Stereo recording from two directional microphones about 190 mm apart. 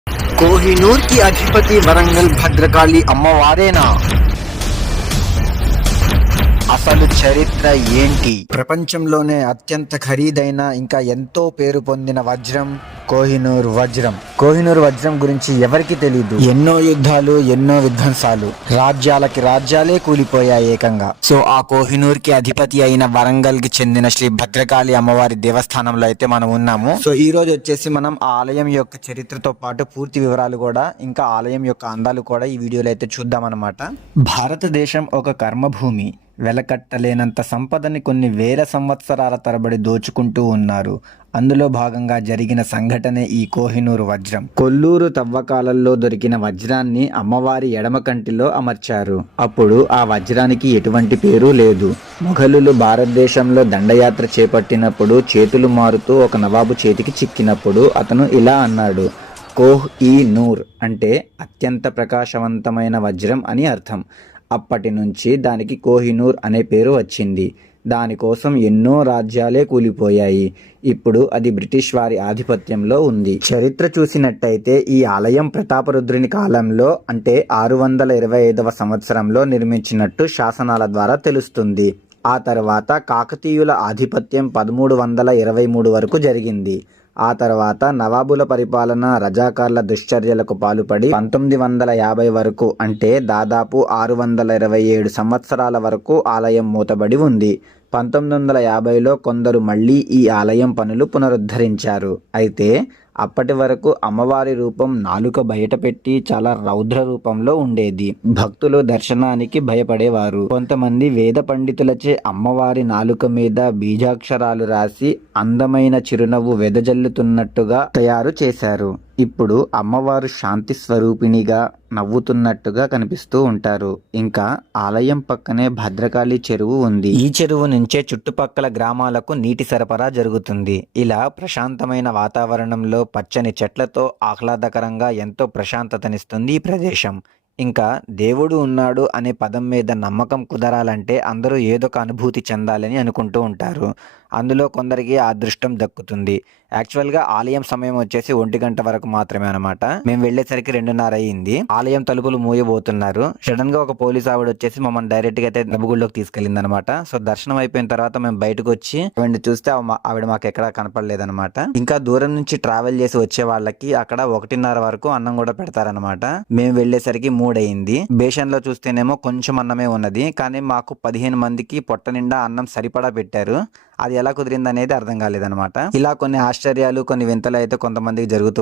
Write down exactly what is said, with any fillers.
కోహినూర్ కి అధిపతి వరంగల్ భద్రకాళి అమ్మవారేనా? అసలు చరిత్ర ఏంటి? ప్రపంచంలోనే అత్యంత ఖరీదైన ఇంకా ఎంతో పేరు పొందిన వజ్రం కోహినూర్ వజ్రం. కోహినూర్ వజ్రం గురించి ఎవరికి తెలీదు. ఎన్నో యుద్ధాలు, ఎన్నో విధ్వంసాలు, రాజ్యాలకి రాజ్యాలే కూలిపోయాయి ఏకంగా. సో ఆ కోహినూర్ కి అధిపతి అయిన వరంగల్ కి చెందిన శ్రీ భద్రకాళి అమ్మవారి దేవస్థానంలో అయితే మనం ఉన్నాము. సో ఈ రోజు వచ్చేసి మనం ఆ ఆలయం యొక్క చరిత్రతో పాటు పూర్తి వివరాలు కూడా, ఇంకా ఆలయం యొక్క అందాలు కూడా ఈ వీడియోలో అయితే చూద్దాం అన్నమాట. భారతదేశం ఒక కర్మభూమి. వెలకట్టలేనంత సంపదని కొన్ని వేల సంవత్సరాల తరబడి దోచుకుంటూ ఉన్నారు. అందులో భాగంగా జరిగిన సంఘటనే ఈ కోహినూర్ వజ్రం. కొల్లూరు తవ్వకాలలో దొరికిన వజ్రాన్ని అమ్మవారి ఎడమ కంటిలో అమర్చారు. అప్పుడు ఆ వజ్రానికి ఎటువంటి పేరు లేదు. మొఘలులు భారతదేశంలో దండయాత్ర చేపట్టినప్పుడు చేతులు మారుతూ ఒక నవాబు చేతికి చిక్కినప్పుడు అతను ఇలా అన్నాడు, కోహ్ ఈ నూర్ అంటే అత్యంత ప్రకాశవంతమైన వజ్రం అని అర్థం. అప్పటి నుంచి దానికి కోహినూర్ అనే పేరు వచ్చింది. దానికోసం ఎన్నో రాజ్యాలే కూలిపోయాయి. ఇప్పుడు అది బ్రిటిష్ వారి ఆధిపత్యంలో ఉంది. చరిత్ర చూసినట్టయితే ఈ ఆలయం ప్రతాపరుద్రుని కాలంలో అంటే ఆరు వందల ఇరవై ఐదవ సంవత్సరంలో నిర్మించినట్టు శాసనాల ద్వారా తెలుస్తుంది. ఆ తర్వాత కాకతీయుల ఆధిపత్యం పదమూడు వందల ఇరవై మూడు వరకు జరిగింది. ఆ తర్వాత నవాబుల పరిపాలన, రజాకార్ల దుశ్చర్యలకు పాల్పడి పంతొమ్మిది వందల యాభై వరకు అంటే దాదాపు ఆరు వందల ఇరవై ఏడు సంవత్సరాల వరకు ఆలయం మూతబడి ఉంది. పంతొమ్మిది వందల యాభైలో కొందరు మళ్లీ ఈ ఆలయం పనులు పునరుద్ధరించారు. అయితే అప్పటి వరకు అమ్మవారి రూపం నాలుక బయట పెట్టి చాలా రౌద్ర రూపంలో ఉండేది. భక్తులు దర్శనానికి భయపడేవారు. కొంతమంది వేద పండితులచే అమ్మవారి నాలుక మీద బీజాక్షరాలు రాసి అందమైన చిరునవ్వు వెదజల్లుతున్నట్టుగా తయారు చేశారు. ఇప్పుడు అమ్మవారు శాంతి స్వరూపిణిగా నవ్వుతున్నట్టుగా కనిపిస్తూ ఉంటారు. ఇంకా ఆలయం పక్కనే భద్రకాళి చెరువు ఉంది. ఈ చెరువు నుంచే చుట్టుపక్కల గ్రామాలకు నీటి సరఫరా జరుగుతుంది. ఇలా ప్రశాంతమైన వాతావరణంలో పచ్చని చెట్లతో ఆహ్లాదకరంగా ఎంతో ప్రశాంతతనిస్తుంది ఈ ప్రదేశం. ఇంకా దేవుడు ఉన్నాడు అనే పదం మీద నమ్మకం కుదరాలంటే అందరూ ఏదొక అనుభూతి చెందాలని అనుకుంటూ ఉంటారు. అందులో కొందరికి ఆ అదృష్టం దక్కుతుంది. యాక్చువల్గా ఆలయం సమయం వచ్చేసి ఒంటి గంట వరకు మాత్రమే అనమాట. మేము వెళ్ళేసరికి రెండున్నర అయ్యింది. ఆలయం తలుపులు మూయబోతున్నారు. సడన్ గా ఒక పోలీస్ ఆవిడ వచ్చేసి మమ్మల్ని డైరెక్ట్ గా అయితే గర్భగుడిలోకి తీసుకెళ్ళింది అనమాట. సో దర్శనం అయిపోయిన తర్వాత మేము బయటకు వచ్చి ఆవిడ చూస్తే ఆవిడ మాకు ఎక్కడా కనపడలేదన్నమాట. ఇంకా దూరం నుంచి ట్రావెల్ చేసి వచ్చే వాళ్ళకి అక్కడ ఒకటిన్నర వరకు అన్నం కూడా పెడతారనమాట. మేము వెళ్ళేసరికి మూడయింది. బేషన్ లో చూస్తేనేమో కొంచెం అన్నమే ఉన్నది, కానీ మాకు పదిహేను మందికి పొట్ట నిండా అన్నం సరిపడా పెట్టారు. అది ఎలా కుదిరింది అనేది అర్థం కాలేదన్నమాట. ఇలా కొన్ని ఆశ్చర్యాలు, కొన్ని వింతలు అయితే కొంతమందికి జరుగుతూ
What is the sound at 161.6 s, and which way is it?
Speech, 25° right (ahead or behind).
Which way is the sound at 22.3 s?
65° right (ahead or behind).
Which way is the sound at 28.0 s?
60° right (ahead or behind).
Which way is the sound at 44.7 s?
20° right (ahead or behind).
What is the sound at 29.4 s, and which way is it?
Speech, 40° right (ahead or behind).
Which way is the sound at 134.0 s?
40° right (ahead or behind).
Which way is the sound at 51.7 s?
Centre (ahead or behind).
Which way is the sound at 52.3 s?
20° right (ahead or behind).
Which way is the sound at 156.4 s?
40° right (ahead or behind).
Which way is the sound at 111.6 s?
35° right (ahead or behind).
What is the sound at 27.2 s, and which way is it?
Speech, 35° right (ahead or behind).